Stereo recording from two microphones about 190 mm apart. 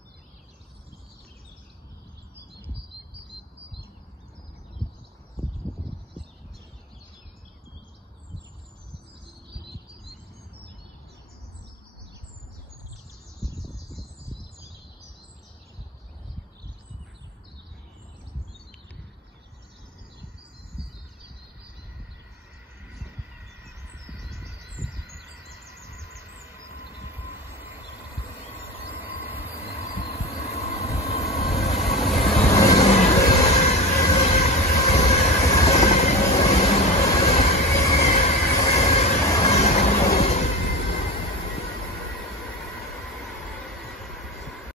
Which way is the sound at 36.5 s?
35° left (ahead or behind).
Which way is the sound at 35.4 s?
15° left (ahead or behind).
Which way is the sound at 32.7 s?
35° left (ahead or behind).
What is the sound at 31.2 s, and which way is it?
Train, centre (ahead or behind).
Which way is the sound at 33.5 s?
35° left (ahead or behind).